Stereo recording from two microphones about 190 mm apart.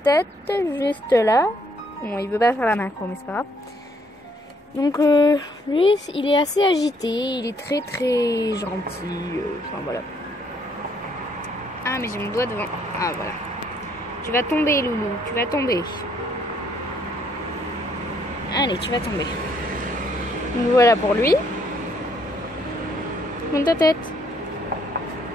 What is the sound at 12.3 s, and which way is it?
A woman's voice, 15° left (ahead or behind).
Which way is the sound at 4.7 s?
20° left (ahead or behind).